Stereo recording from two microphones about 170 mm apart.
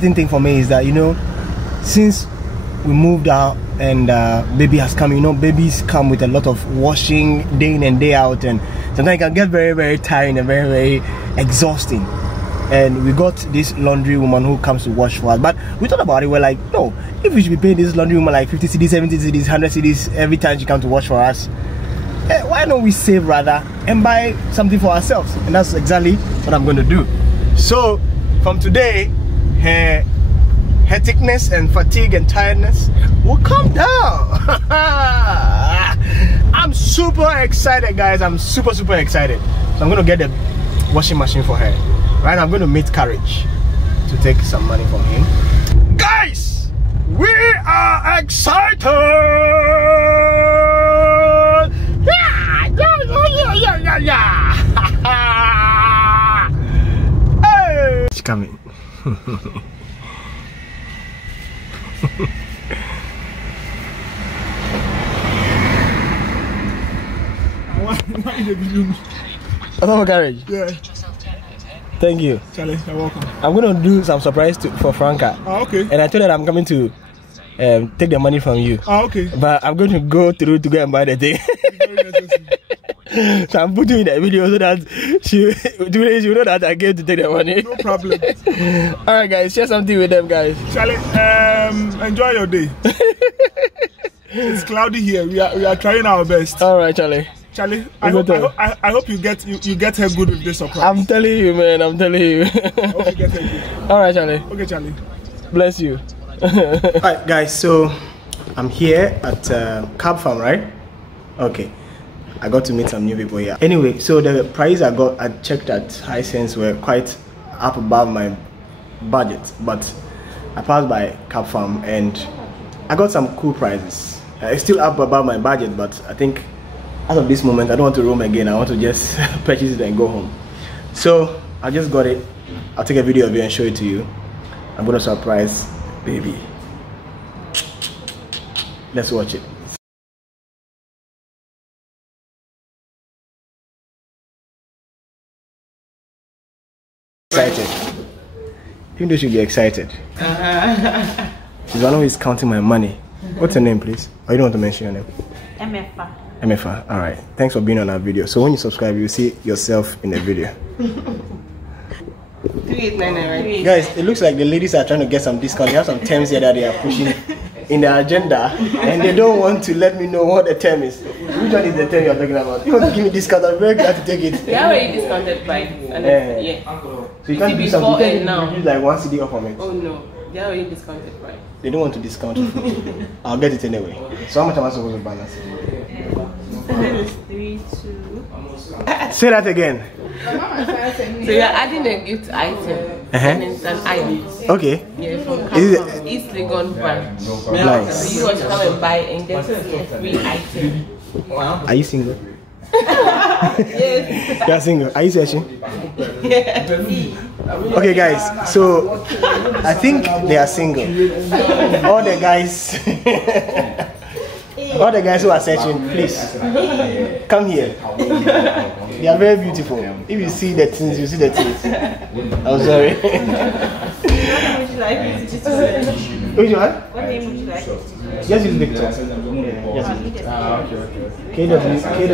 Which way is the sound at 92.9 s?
35° left (ahead or behind).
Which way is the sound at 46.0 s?
5° right (ahead or behind).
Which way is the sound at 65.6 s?
70° right (ahead or behind).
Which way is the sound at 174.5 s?
10° right (ahead or behind).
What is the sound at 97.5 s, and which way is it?
Speech, 10° left (ahead or behind).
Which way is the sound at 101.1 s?
35° left (ahead or behind).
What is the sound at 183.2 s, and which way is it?
Speech, centre (ahead or behind).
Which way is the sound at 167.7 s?
10° left (ahead or behind).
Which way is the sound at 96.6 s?
30° left (ahead or behind).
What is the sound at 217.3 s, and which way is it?
Speech, 5° left (ahead or behind).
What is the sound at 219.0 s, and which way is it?
Speech, centre (ahead or behind).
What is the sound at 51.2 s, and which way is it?
Vehicle, 10° right (ahead or behind).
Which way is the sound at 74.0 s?
40° left (ahead or behind).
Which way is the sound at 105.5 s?
35° left (ahead or behind).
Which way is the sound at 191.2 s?
Centre (ahead or behind).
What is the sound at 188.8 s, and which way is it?
Speech, centre (ahead or behind).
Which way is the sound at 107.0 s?
Centre (ahead or behind).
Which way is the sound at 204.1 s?
45° left (ahead or behind).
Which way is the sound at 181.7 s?
Centre (ahead or behind).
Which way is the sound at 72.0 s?
35° left (ahead or behind).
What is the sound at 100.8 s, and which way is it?
Speech, 25° left (ahead or behind).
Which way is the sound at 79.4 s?
40° left (ahead or behind).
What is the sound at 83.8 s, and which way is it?
Speech, 55° left (ahead or behind).